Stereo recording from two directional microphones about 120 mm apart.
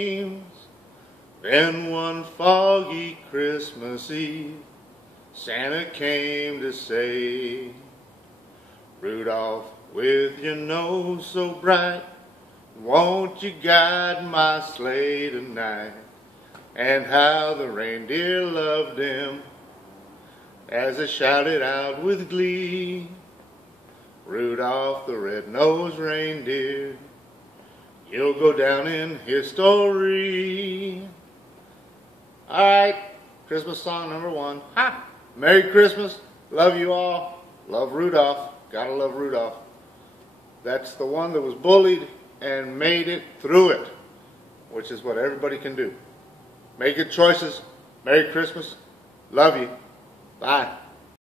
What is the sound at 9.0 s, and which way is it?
Mantra, 10° left (ahead or behind).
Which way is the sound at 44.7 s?
10° left (ahead or behind).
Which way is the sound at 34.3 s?
15° left (ahead or behind).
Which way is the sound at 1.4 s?
10° left (ahead or behind).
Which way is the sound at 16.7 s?
15° left (ahead or behind).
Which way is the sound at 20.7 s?
15° left (ahead or behind).